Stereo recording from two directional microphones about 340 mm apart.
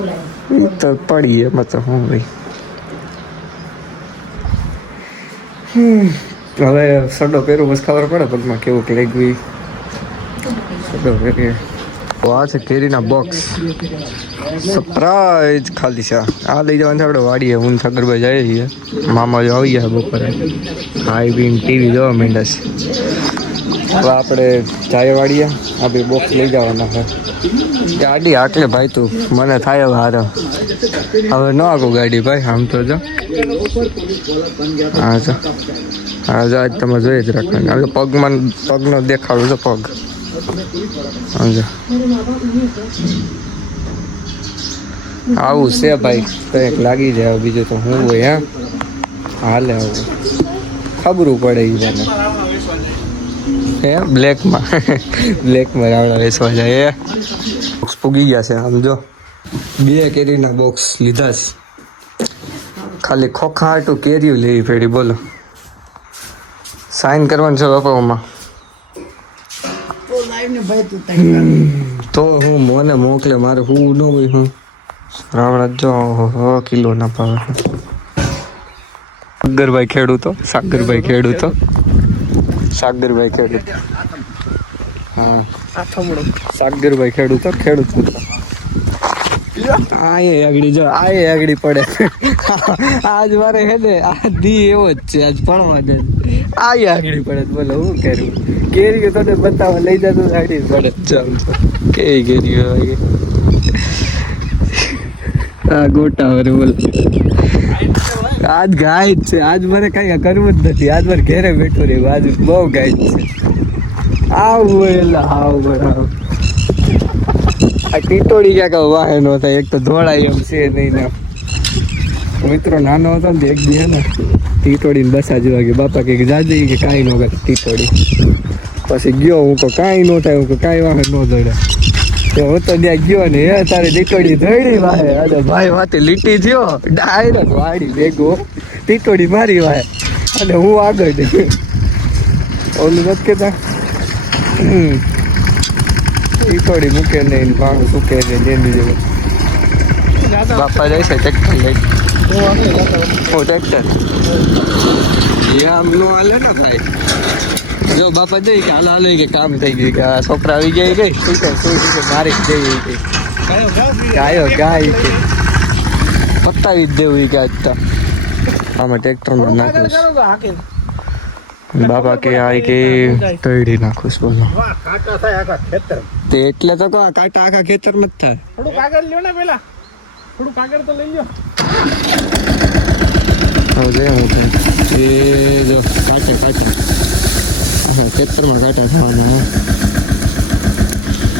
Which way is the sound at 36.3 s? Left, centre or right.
Centre.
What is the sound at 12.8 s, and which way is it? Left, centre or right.
Speech, left.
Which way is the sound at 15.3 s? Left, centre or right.
Left.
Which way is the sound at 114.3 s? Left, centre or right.
Centre.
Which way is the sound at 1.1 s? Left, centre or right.
Centre.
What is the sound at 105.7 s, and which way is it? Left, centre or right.
Speech, centre.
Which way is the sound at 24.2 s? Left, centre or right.
Centre.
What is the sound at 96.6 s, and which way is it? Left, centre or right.
Speech, centre.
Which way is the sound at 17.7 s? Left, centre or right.
Centre.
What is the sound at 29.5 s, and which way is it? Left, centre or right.
Speech, centre.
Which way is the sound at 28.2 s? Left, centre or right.
Centre.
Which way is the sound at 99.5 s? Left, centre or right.
Centre.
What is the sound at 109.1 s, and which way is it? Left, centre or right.
Speech, centre.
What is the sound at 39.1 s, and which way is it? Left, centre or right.
Speech, centre.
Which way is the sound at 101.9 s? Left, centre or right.
Centre.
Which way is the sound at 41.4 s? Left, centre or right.
Centre.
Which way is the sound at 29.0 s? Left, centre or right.
Left.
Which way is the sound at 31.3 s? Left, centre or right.
Centre.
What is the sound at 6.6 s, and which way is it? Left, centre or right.
A man's voice, centre.